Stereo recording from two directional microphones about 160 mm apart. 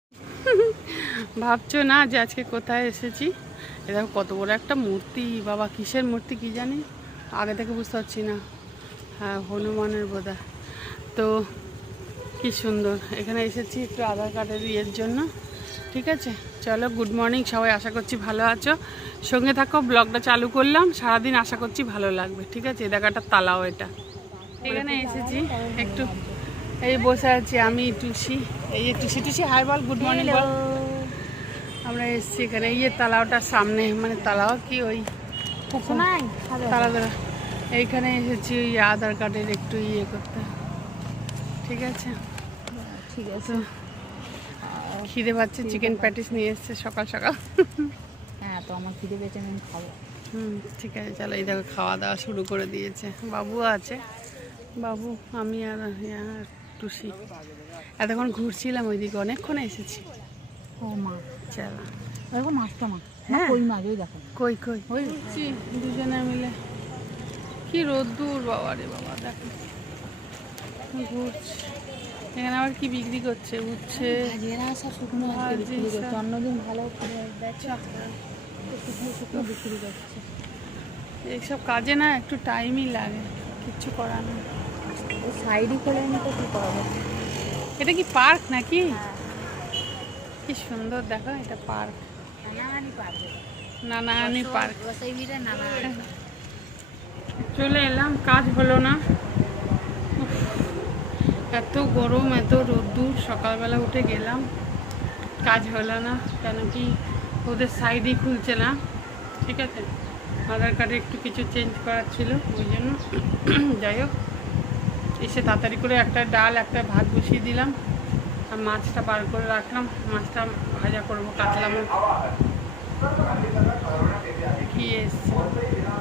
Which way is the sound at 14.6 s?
Centre (ahead or behind).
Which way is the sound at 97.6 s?
10° left (ahead or behind).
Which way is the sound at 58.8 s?
5° right (ahead or behind).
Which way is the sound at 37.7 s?
10° right (ahead or behind).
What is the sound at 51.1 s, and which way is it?
Speech, 25° left (ahead or behind).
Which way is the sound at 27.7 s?
35° left (ahead or behind).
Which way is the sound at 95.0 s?
55° left (ahead or behind).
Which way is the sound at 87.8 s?
5° right (ahead or behind).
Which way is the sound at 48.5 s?
50° right (ahead or behind).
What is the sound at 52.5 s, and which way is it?
Speech, 25° left (ahead or behind).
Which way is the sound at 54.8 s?
10° right (ahead or behind).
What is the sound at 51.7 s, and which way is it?
Speech, 45° left (ahead or behind).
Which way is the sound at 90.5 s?
10° right (ahead or behind).